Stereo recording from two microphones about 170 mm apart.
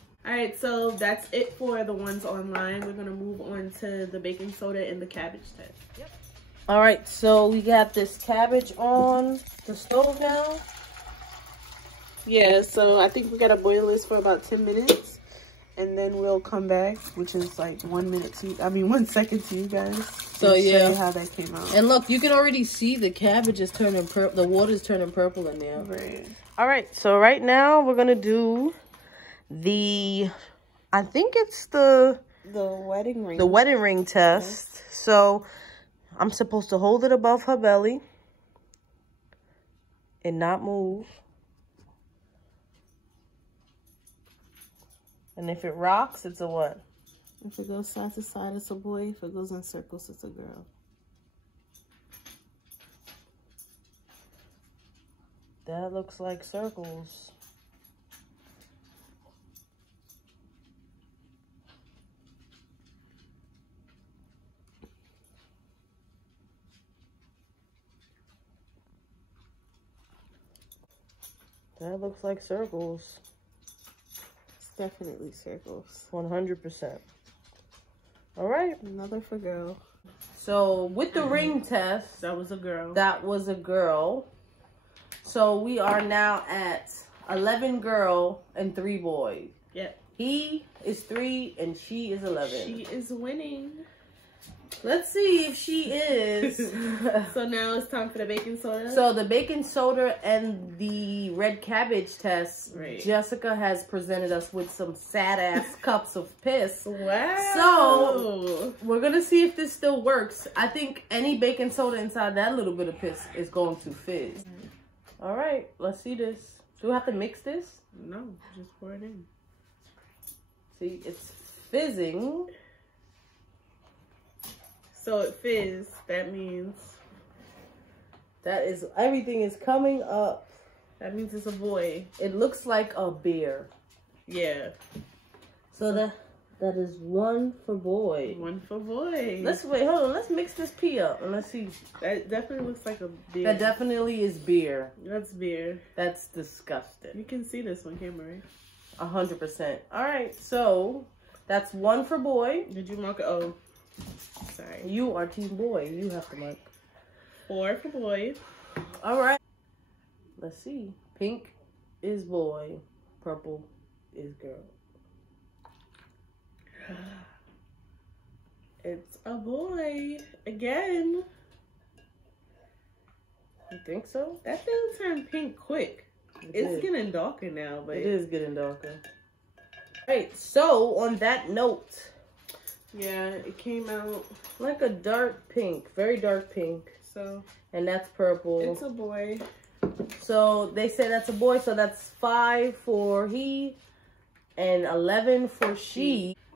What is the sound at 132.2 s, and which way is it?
A woman's voice, 15° right (ahead or behind).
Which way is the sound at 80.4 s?
10° right (ahead or behind).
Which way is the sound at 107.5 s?
10° right (ahead or behind).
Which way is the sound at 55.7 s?
10° right (ahead or behind).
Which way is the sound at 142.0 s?
5° left (ahead or behind).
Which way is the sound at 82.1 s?
5° left (ahead or behind).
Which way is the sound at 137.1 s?
10° right (ahead or behind).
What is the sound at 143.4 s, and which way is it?
A woman's voice, 10° right (ahead or behind).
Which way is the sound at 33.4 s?
20° right (ahead or behind).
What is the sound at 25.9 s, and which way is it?
Speech, 15° right (ahead or behind).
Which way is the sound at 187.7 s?
10° right (ahead or behind).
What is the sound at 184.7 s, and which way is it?
Speech, 15° right (ahead or behind).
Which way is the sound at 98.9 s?
10° right (ahead or behind).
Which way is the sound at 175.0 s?
5° left (ahead or behind).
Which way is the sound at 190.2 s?
10° right (ahead or behind).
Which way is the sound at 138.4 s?
5° left (ahead or behind).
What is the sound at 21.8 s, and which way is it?
A woman's voice, 25° left (ahead or behind).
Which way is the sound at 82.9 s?
15° right (ahead or behind).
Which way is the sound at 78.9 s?
25° left (ahead or behind).